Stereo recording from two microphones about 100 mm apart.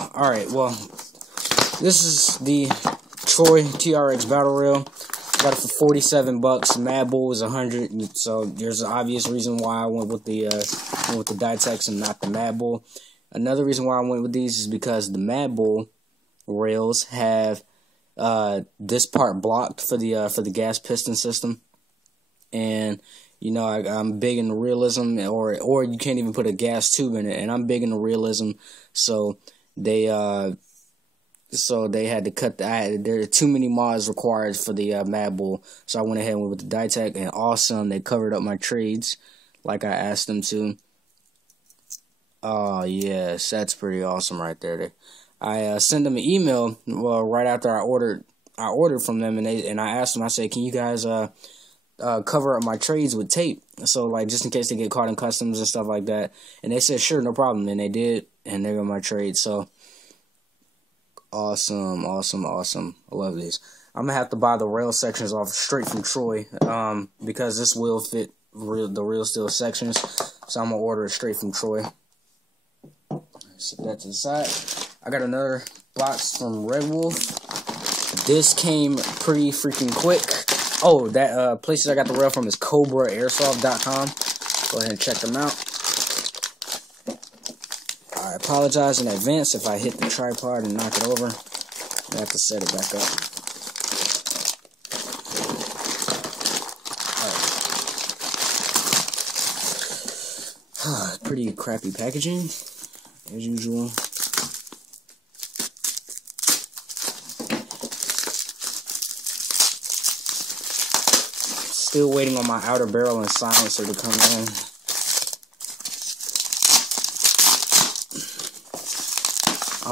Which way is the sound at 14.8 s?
90° right.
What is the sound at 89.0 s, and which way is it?
Speech, centre (ahead or behind).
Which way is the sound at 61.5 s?
Centre (ahead or behind).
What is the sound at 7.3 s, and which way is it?
Speech, 75° right (ahead or behind).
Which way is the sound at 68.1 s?
45° right (ahead or behind).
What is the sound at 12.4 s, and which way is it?
Speech, 65° right (ahead or behind).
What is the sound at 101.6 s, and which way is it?
Speech, 65° right (ahead or behind).